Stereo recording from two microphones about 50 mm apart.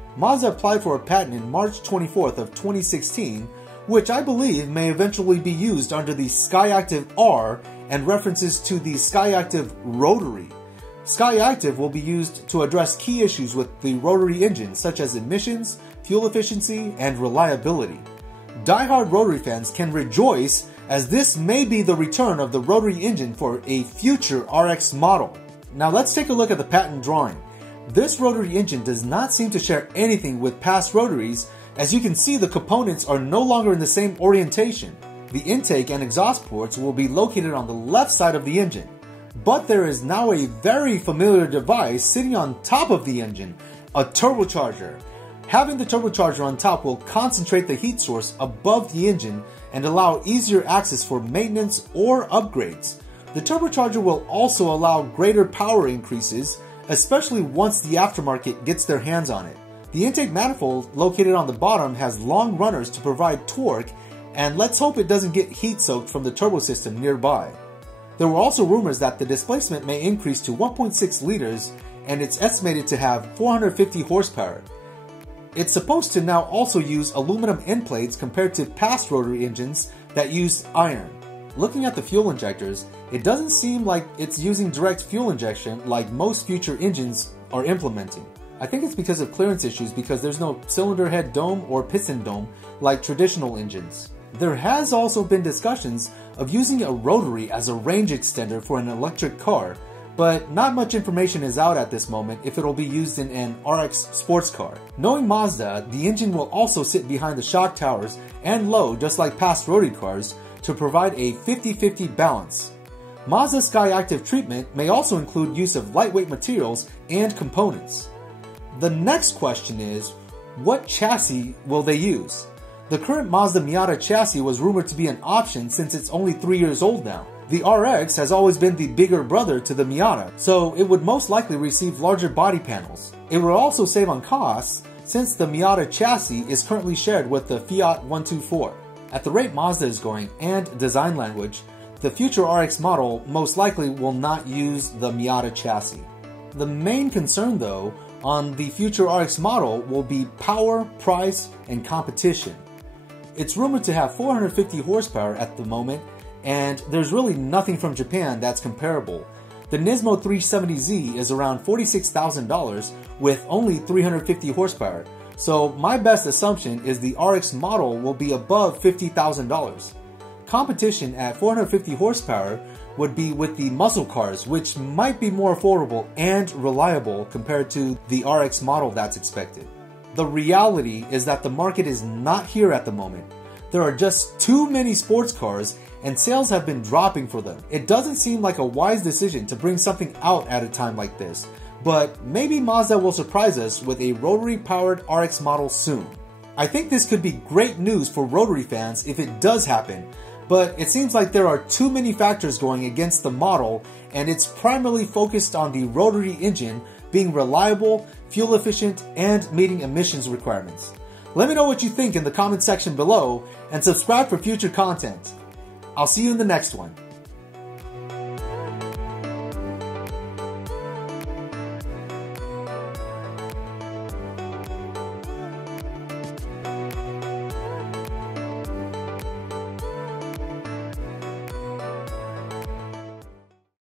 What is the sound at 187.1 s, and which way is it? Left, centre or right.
Speech, left.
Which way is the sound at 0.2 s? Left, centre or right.
Left.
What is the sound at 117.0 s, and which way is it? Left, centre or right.
Speech, left.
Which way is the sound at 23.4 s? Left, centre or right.
Left.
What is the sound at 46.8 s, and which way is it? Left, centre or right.
Speech, left.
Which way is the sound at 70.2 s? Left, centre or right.
Left.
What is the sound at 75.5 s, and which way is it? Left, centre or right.
Speech, left.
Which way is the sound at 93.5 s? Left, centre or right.
Left.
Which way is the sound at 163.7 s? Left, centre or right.
Left.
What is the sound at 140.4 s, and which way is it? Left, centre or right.
Speech, left.